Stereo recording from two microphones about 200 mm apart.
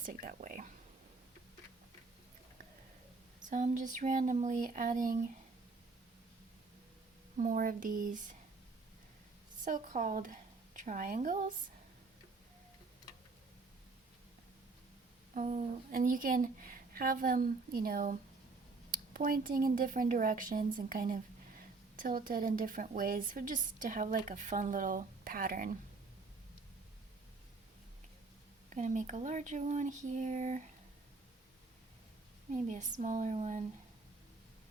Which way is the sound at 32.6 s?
40° right (ahead or behind).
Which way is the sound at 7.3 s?
40° right (ahead or behind).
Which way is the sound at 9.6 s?
40° right (ahead or behind).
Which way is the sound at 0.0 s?
40° right (ahead or behind).